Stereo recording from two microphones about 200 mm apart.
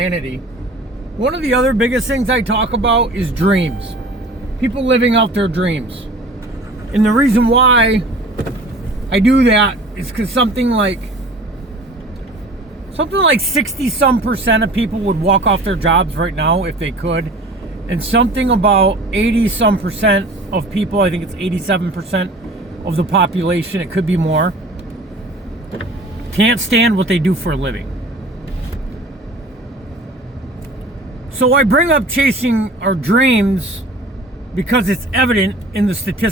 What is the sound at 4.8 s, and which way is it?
A man's voice, 65° right (ahead or behind).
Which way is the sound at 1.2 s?
70° right (ahead or behind).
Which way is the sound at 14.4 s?
75° right (ahead or behind).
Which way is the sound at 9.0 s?
60° right (ahead or behind).